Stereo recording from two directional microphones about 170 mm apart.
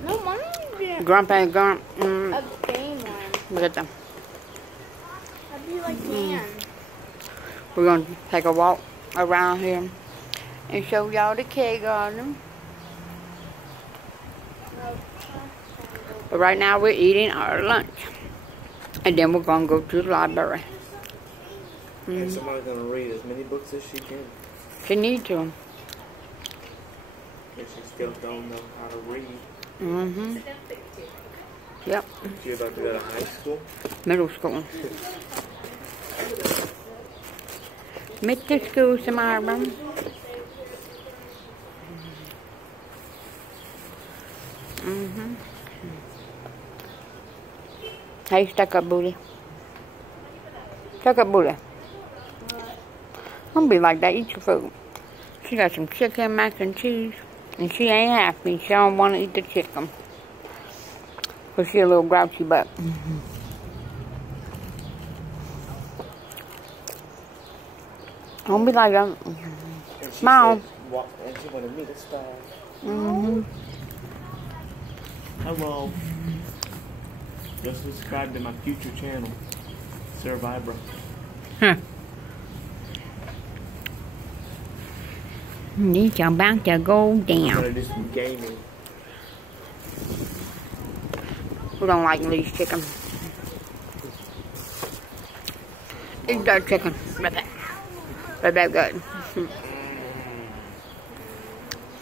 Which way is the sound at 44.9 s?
5° left (ahead or behind).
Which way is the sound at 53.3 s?
15° left (ahead or behind).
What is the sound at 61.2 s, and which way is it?
Speech, 15° left (ahead or behind).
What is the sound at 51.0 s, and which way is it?
Speech, 10° left (ahead or behind).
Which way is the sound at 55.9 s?
Centre (ahead or behind).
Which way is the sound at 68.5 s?
20° left (ahead or behind).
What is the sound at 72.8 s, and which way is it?
Speech, 20° left (ahead or behind).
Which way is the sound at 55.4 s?
5° left (ahead or behind).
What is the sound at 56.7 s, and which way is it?
Speech, 10° left (ahead or behind).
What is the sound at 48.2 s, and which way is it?
A woman's voice, 5° left (ahead or behind).